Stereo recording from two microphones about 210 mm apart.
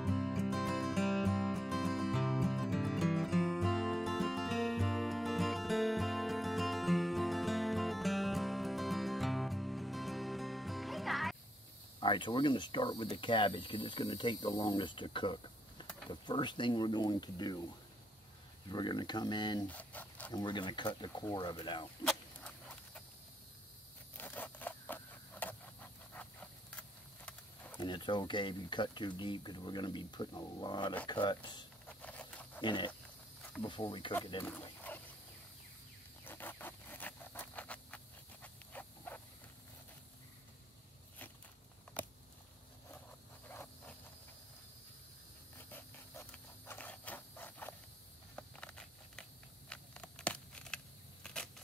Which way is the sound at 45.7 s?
10° left (ahead or behind).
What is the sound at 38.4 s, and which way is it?
Frog, 10° left (ahead or behind).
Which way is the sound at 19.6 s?
5° left (ahead or behind).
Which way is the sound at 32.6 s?
20° left (ahead or behind).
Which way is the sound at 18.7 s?
20° left (ahead or behind).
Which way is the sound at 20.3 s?
20° left (ahead or behind).